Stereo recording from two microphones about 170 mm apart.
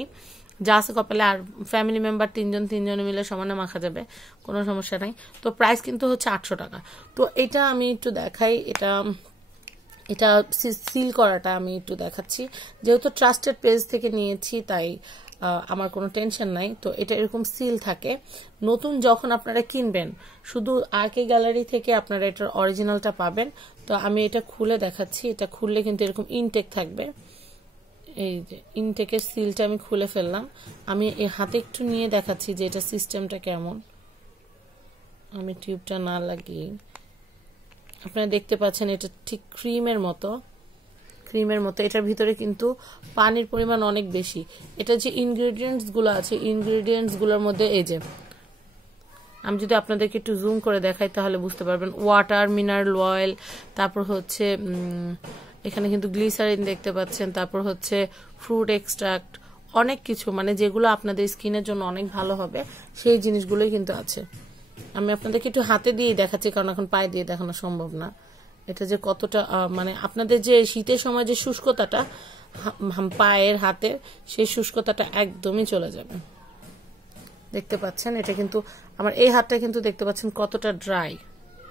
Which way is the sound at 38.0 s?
35° right (ahead or behind).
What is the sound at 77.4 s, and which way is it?
A woman's voice, 20° right (ahead or behind).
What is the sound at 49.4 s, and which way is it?
A woman's voice, 5° right (ahead or behind).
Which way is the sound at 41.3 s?
15° right (ahead or behind).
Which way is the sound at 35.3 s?
35° right (ahead or behind).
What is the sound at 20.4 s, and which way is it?
Speech, 5° right (ahead or behind).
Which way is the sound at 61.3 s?
Centre (ahead or behind).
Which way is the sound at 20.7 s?
25° right (ahead or behind).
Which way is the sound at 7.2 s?
15° right (ahead or behind).